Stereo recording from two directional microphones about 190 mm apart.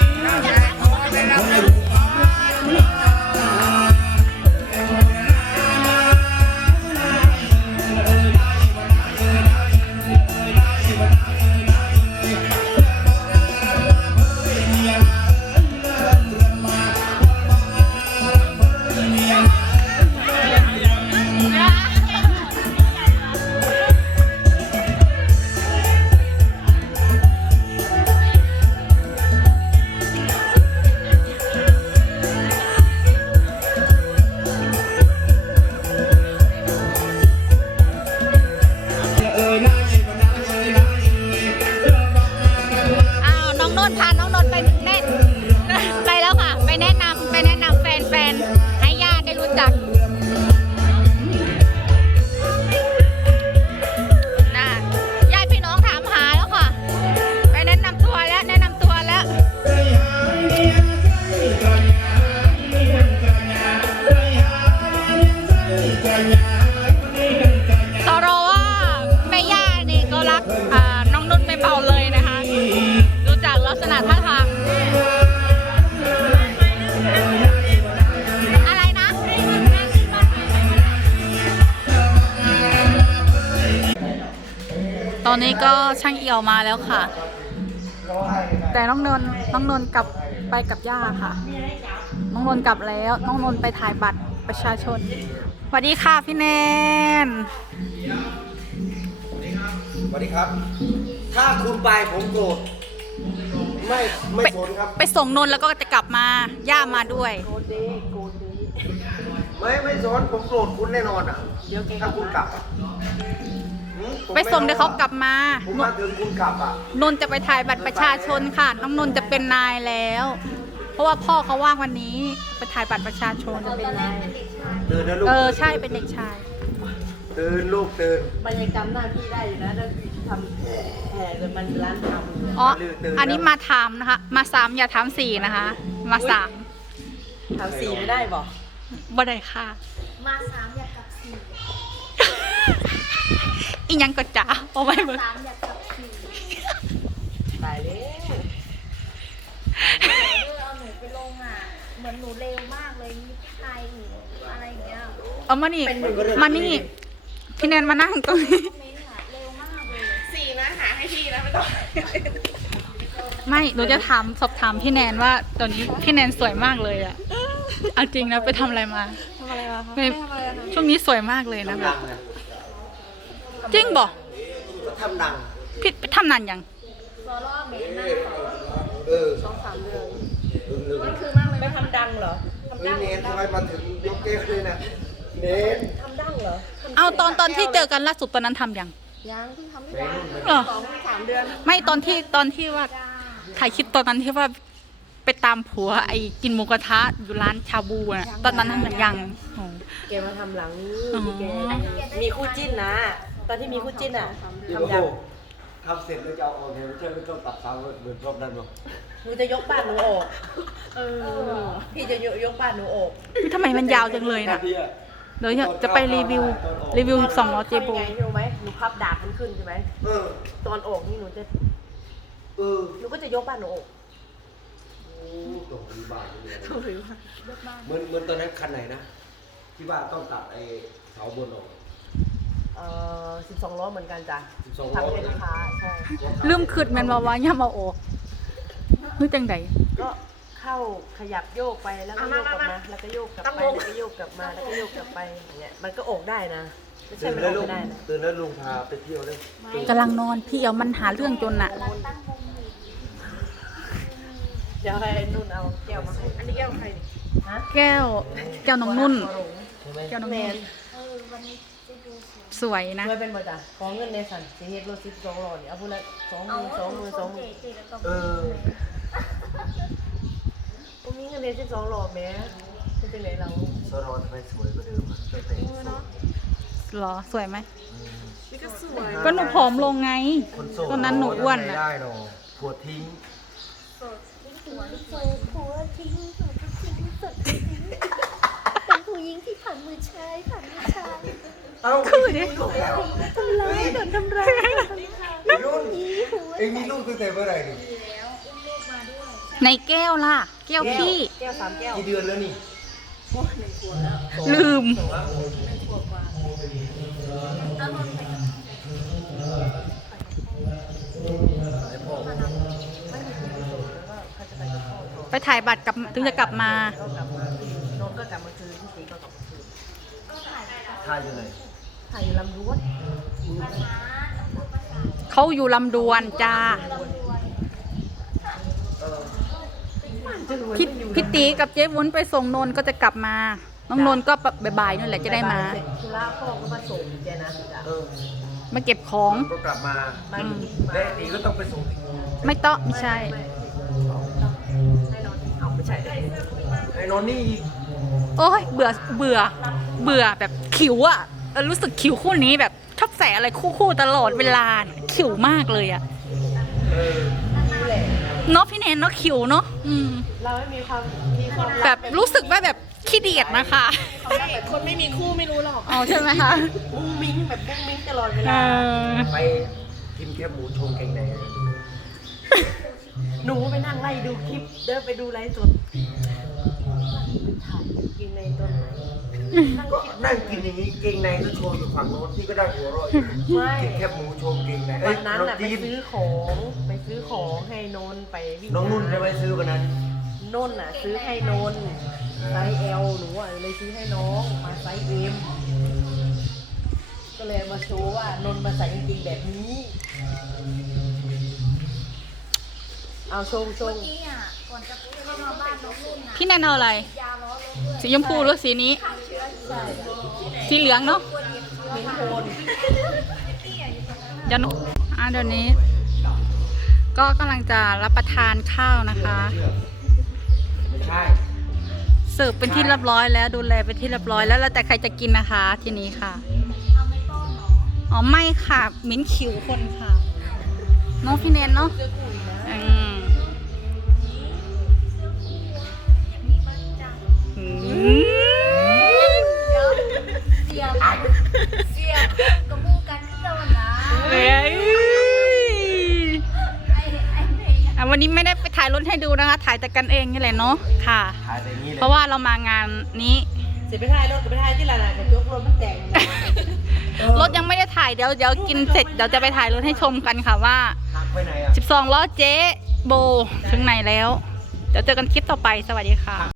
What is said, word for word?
ตอนนี้ก็ช่างเอี่ยวมาแล้วค่ะแต่น้องนนท์น้องนนท์กลับไปกับย่าค่ะน้องนนท์กลับแล้วน้องนนท์ไปถ่ายบัตรประชาชนสวัสดีค่ะพี่แนนสวัสดีครับถ้าคุณไปผมโกรธไม่ไม่สนครับไปส่งนนท์แล้วก็จะกลับมาย่ามาด้วยไม่ไม่สนผมโกรธคุณแน่นอนอ่ะถ้าคุณกลับไปส่งเดี๋ยวเขากลับมาผมมาถึงคุณกลับอ่ะนนท์จะไปถ่ายบัตรประชาชนค่ะน้องนนท์จะเป็นนายแล้วเพราะว่าพ่อเขาว่างวันนี้ไปถ่ายบัตรประชาชนจะเป็นนายตื่นนะลูกเออใช่เป็นเด็กชายตื่นลูกตื่นบรรยากาศหน้าที่ได้อยู่นะถ้าทำแห่เลยมันร้านทำอ๋ออันนี้มาถามนะคะมาสามอย่าถามสี่นะคะมาสามถามสี่ไม่ได้บอกบ่ได้ค่ะมาสามอย่ากับสี่อียังก็จ๋าเอาไว้เบิ่งสามอย่ากับสี่ตายแล้วเอาหนูไปลงอ่ะเหมือนหนูเร็วมากเลยมีใครหนูอะไรอย่างเงี้ยเอามานี่มานี่พี่แนนมานั่งตรงนี้เร็วมากเลยสี่นะหาให้พี่นะไม่ต้องไม่หนูจะถามสอบถามพี่แนนว่าตอนนี้พี่แนนสวยมากเลยอ่ะเอาจริงนะไปทำอะไรมาทำอะไรมาคะช่วงนี้สวยมากเลยนะแบบจริงบอกทำหนังพี่ทำนานยังซอล่อเมนนั่งเออสองสามเดือนมันคือมากเลยไม่ทำดังเหรอทำดังเน้นทำไมมาถึงยกเก้เลยนะเน้นทำดังเหรอเอาตอนตอนที่เจอกันล่าสุดตอนนั้นทำยังยังเพิ่งทำไม่ได้สองสามเดือนไม่ตอนที่ตอนที่ว่าถ่ายคลิปตอนนั้นที่ว่าไปตามผัวไอ้กินหมูกระทะอยู่ร้านชาบูน่ะตอนนั้นทำยังแกมาทำหลังนี้แกมีคู่จิ้นนะตอนที่มีคู่จิ้นอ่ะทำยังทำเสร็จแล้วจะเอาออกไม่ใช่ไม่ต้องตัดเสาเหมือนรอบนั้นหรอกหนูจะยกบ้านหนูออกเออพี่จะยกยกบ้านหนูออกทำไมมันยาวจังเลยน่ะเดี๋ยวจะไปรีวิวรีวิวสองล้อเจโบรู้ไหมหนูพับดาบมันขึ้นใช่ไหมตอนออกนี่หนูจะเออหนูก็จะยกบ้านหนูออกตัวรีบานเลยเหมือนเหมือนตอนนั้นคันไหนนะที่ว่าต้องตัดไอ้เสาบนออกเอ่อสิบสองล้อเหมือนกันจ้ะทำให้ลูกค้าใช่ลืมขึ้นมันมาว่าย่ามาออกนึกจังใดก็เข้าขยับโยกไปแล้วก็โยกกลับมาแล้วก็โยกกลับไปแล้วก็โยกกลับมาแล้วก็โยกกลับไป เนี่ยมันก็ออกได้นะไม่ใช่ไม่ออกได้นะตื่นแล้วลุงพาไปเที่ยวเลยกำลังนอนพี่เอามันหาเรื่องจนน่ะเดี๋ยวให้นุ่นเอาแก้วมาให้อันนี้แก้วใครฮะแก้วแก้วน้องนุ่นแก้วน้องแมนสวยนะด้วยเป็นบ่จ้ะขอเงินในสันสิเฮ็ดรถสิบสองล้อนี่เอาพูดละสองหมื่นสองหมื่นสองหมื่นเออผมมีเงินในสิบสองล้อแม่เป็นจังไดเราสรอทำไมสวยกว่าเดิมอ่ะแต่งสวยหรอสวยไหมนี่ก็สวยก็หนูผอมลงไงตอนนั้นหนูอ้วนอ่ะได้หรอผัวทิ้งผัวทิ้งผัวทิ้งผัวทิ้งสุดทิ้งเป็นผู้หญิงที่ผ่านมือชายผ่านมือชายเอาคือดิทำร้ายโดนทำร้ายไอ้รุ่นเอ็งมีลูกตั้งแต่เมื่อไหร่ดิแล้วอุ้มลูกมาด้วยในแก้วล่ะแก้วพี่แก้วสามแก้วกี่เดือนแล้วนี่โอ้หนึ่งขวบแล้วลืมหนึ่งขวบกว่าเอาลงไปไปถ่ายบัตรกลับถึงจะกลับมาโน้ตก็กลับมาคืนที่ตีก็กลับมาคืนถ่ายอยู่ไหนถ่ายอยู่ลำดวนเขาอยู่ลำดวนจ้าพี่พี่ตีกับเจ๊วุ้นไปส่งนนก็จะกลับมาน้องนนก็บ่ายๆนั่นแหละจะได้มาธุระพ่อก็มาส่งเจ๊นะมาเก็บของก็กลับมาได้ตีก็ต้องไปส่งไม่ต้องไม่ใช่ไม่ใช่ไอ้นนนี่โอ้ยเบื่อเบื่อเบื่อแบบขิวอะรู้สึกขิวคู่นี้แบบชอบแสอะไรคู่ๆตลอดเวลาขิวมากเลยอะเนาะพี่แนนเนาะขิวเนาะเราไม่มีความแบบรู้สึกว่าแบบขี้เดียดนะคะคนไม่มีคู่ไม่รู้หรอกอ๋อใช่ไหมคะมุ้งมิ้งแบบมุ้งมิ้งตลอดเวลาไปกินแคบหมูชงแกงแดงหนูไปนั่งไล่ดูคลิปเดินไปดูไลฟ์สดถ่ายกินในต้นไม้ก็นั่งกินอย่างนี้เกงในก็โชว์อยู่ฝั่งโน้นที่ก็ได้หัวเราะอยู่กินแคบหมูโชว์เกงในวันนั้นน่ะไปซื้อของไปซื้อของให้นนไปวิ่งน้องนุ่นจะไปซื้อวันนั้นนนน่ะซื้อให้นนไซส์ L หนูอ่ะเลยซื้อให้น้องมาไซส์ M ก็เลยมาโชว์ว่านนมาใส่กางเกงแบบนี้เอาชงชงพี่แนนเอาอะไรสีชมพูหรือสีนี้สีเหลืองเนาะเดี๋ยวอ่ะเดี๋ยวนี้ก็กำลังจะรับประทานข้าวนะคะเสิร์ฟเป็นที่เรียบร้อยแล้วดูแลเป็นที่เรียบร้อยแล้วแล้วแต่ใครจะกินนะคะทีนี้ค่ะอ๋อไม่ค่ะมิ้นขิวคนค่ะน้องพี่แนนเนาะเสียบเสียบกระมูกันที่เรานะวันนี้ไม่ได้ไปถ่ายรถให้ดูนะคะถ่ายแต่กันเองนี่แหละเนาะค่ะเพราะว่าเรามางานนี้เสียไปถ่ายรถไปถ่ายที่ไหนนะจะยกรถมันแต่งรถยังไม่ได้ถ่ายเดี๋ยวเดี๋ยวกินเสร็จเดี๋ยวจะไปถ่ายรถให้ชมกันค่ะว่าสิบสองล้อเจ๊โบถึงไหนแล้วเดี๋ยวเจอกันคลิปต่อไปสวัสดีค่ะ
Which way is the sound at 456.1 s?
Centre (ahead or behind).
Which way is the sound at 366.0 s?
20° left (ahead or behind).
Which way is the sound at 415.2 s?
20° left (ahead or behind).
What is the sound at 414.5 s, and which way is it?
Speech, centre (ahead or behind).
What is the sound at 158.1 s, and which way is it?
A woman's voice, 15° left (ahead or behind).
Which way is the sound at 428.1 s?
15° left (ahead or behind).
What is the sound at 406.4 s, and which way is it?
Speech, 25° left (ahead or behind).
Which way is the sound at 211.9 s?
50° right (ahead or behind).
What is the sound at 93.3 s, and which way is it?
A man's voice, 15° right (ahead or behind).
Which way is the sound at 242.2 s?
70° left (ahead or behind).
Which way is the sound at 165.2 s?
5° left (ahead or behind).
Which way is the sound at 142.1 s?
Centre (ahead or behind).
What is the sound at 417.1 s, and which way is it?
Speech, 20° left (ahead or behind).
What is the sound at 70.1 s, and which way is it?
Music, 5° left (ahead or behind).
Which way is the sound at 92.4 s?
15° right (ahead or behind).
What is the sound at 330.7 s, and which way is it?
A woman's voice, 5° right (ahead or behind).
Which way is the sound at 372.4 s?
20° right (ahead or behind).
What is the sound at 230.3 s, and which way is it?
A man's voice, 55° left (ahead or behind).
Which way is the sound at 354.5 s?
10° right (ahead or behind).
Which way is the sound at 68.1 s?
Centre (ahead or behind).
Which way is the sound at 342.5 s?
5° right (ahead or behind).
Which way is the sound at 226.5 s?
70° left (ahead or behind).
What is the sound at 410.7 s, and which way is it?
Speech, 25° left (ahead or behind).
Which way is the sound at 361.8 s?
5° right (ahead or behind).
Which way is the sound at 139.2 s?
Centre (ahead or behind).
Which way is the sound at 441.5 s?
90° left.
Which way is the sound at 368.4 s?
5° right (ahead or behind).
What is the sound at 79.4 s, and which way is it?
Music, 50° right (ahead or behind).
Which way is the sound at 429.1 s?
40° left (ahead or behind).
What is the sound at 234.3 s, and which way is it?
A woman's voice, 15° right (ahead or behind).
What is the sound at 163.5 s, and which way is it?
A woman's voice, 20° left (ahead or behind).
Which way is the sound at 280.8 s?
Centre (ahead or behind).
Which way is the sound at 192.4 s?
15° right (ahead or behind).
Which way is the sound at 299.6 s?
25° left (ahead or behind).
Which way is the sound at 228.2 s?
55° left (ahead or behind).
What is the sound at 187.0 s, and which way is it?
A woman's voice, 15° right (ahead or behind).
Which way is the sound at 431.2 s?
20° left (ahead or behind).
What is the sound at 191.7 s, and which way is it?
A woman's voice, 20° left (ahead or behind).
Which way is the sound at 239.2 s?
10° right (ahead or behind).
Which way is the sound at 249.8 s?
15° right (ahead or behind).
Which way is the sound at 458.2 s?
20° left (ahead or behind).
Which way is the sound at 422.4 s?
10° left (ahead or behind).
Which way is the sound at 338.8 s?
5° left (ahead or behind).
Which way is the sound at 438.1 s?
5° right (ahead or behind).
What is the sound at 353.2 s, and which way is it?
Speech, 15° right (ahead or behind).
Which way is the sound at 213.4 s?
Centre (ahead or behind).